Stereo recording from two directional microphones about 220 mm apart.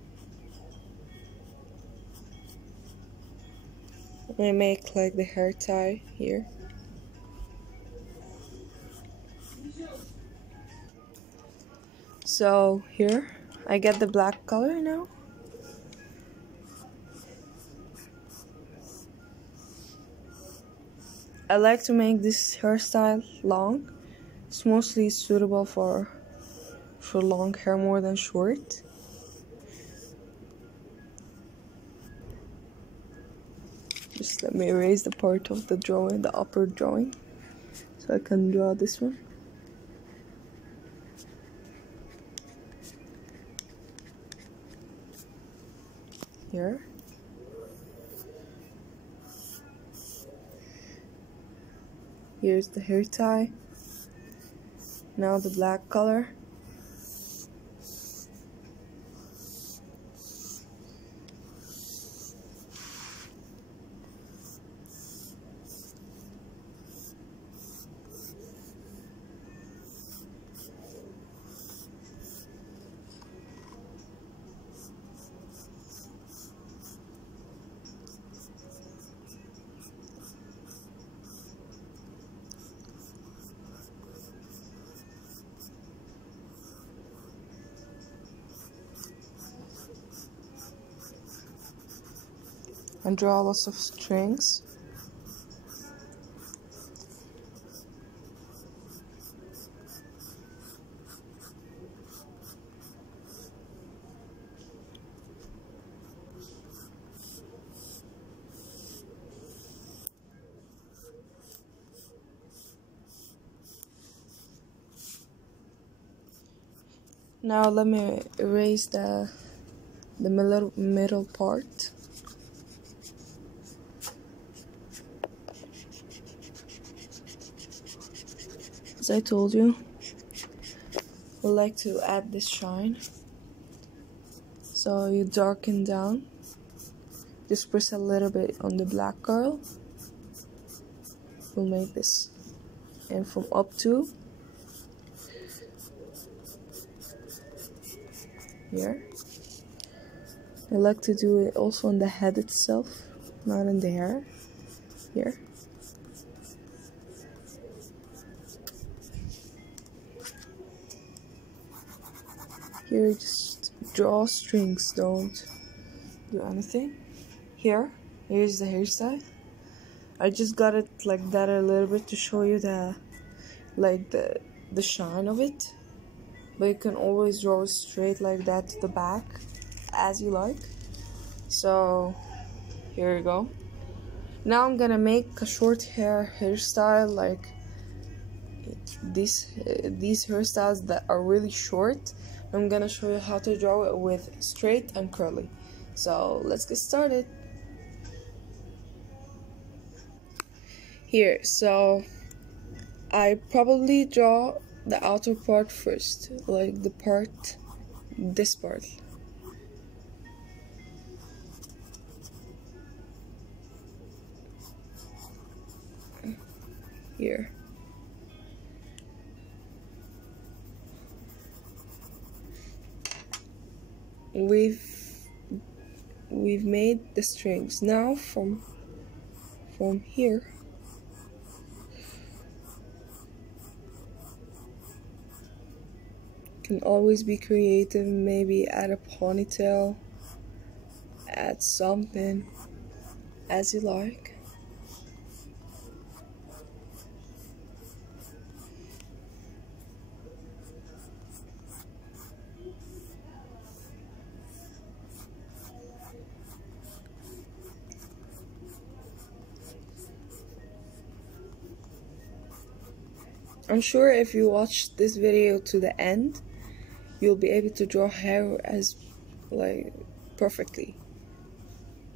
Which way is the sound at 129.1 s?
20° left (ahead or behind).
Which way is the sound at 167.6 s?
15° right (ahead or behind).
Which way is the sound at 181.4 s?
20° right (ahead or behind).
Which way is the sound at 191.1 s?
20° right (ahead or behind).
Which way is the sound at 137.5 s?
10° left (ahead or behind).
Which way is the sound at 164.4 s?
10° right (ahead or behind).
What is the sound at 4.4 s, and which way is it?
Speech, 35° right (ahead or behind).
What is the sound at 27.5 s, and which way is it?
Speech, centre (ahead or behind).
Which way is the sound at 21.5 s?
5° right (ahead or behind).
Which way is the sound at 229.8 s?
35° right (ahead or behind).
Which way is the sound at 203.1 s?
35° right (ahead or behind).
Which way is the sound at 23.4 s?
25° right (ahead or behind).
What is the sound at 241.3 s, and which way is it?
Speech, 35° right (ahead or behind).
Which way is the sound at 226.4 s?
30° right (ahead or behind).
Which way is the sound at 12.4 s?
5° right (ahead or behind).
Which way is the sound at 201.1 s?
35° right (ahead or behind).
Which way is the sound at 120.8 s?
10° right (ahead or behind).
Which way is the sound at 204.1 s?
30° right (ahead or behind).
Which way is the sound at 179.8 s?
15° right (ahead or behind).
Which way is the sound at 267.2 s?
40° right (ahead or behind).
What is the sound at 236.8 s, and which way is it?
Speech, 35° right (ahead or behind).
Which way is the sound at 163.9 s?
10° right (ahead or behind).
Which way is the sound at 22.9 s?
5° right (ahead or behind).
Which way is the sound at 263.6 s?
35° right (ahead or behind).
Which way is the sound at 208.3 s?
35° right (ahead or behind).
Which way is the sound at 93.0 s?
20° right (ahead or behind).